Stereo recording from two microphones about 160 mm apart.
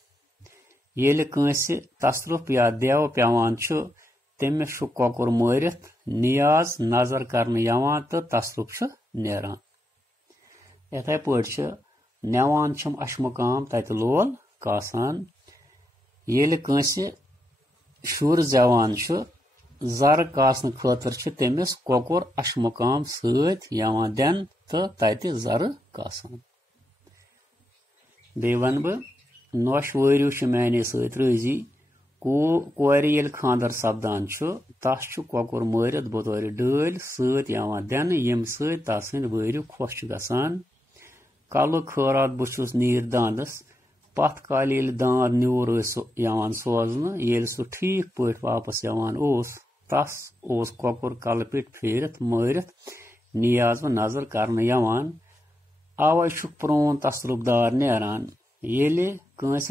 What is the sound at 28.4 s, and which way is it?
Speech, 15° right (ahead or behind).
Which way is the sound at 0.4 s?
15° right (ahead or behind).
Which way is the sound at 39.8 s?
15° right (ahead or behind).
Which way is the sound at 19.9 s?
20° right (ahead or behind).